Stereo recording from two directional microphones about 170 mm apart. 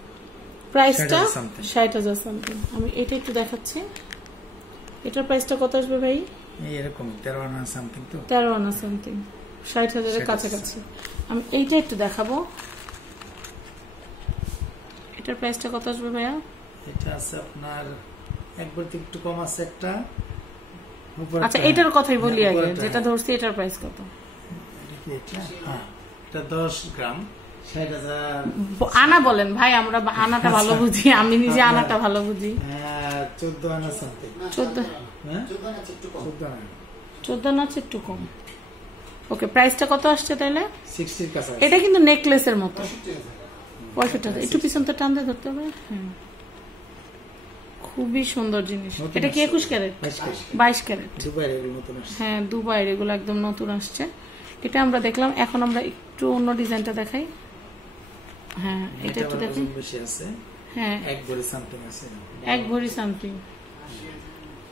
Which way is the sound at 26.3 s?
15° left (ahead or behind).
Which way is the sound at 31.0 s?
Centre (ahead or behind).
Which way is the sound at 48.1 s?
10° right (ahead or behind).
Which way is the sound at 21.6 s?
10° right (ahead or behind).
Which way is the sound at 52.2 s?
15° right (ahead or behind).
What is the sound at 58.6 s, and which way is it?
A woman's voice, 15° right (ahead or behind).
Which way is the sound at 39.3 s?
15° right (ahead or behind).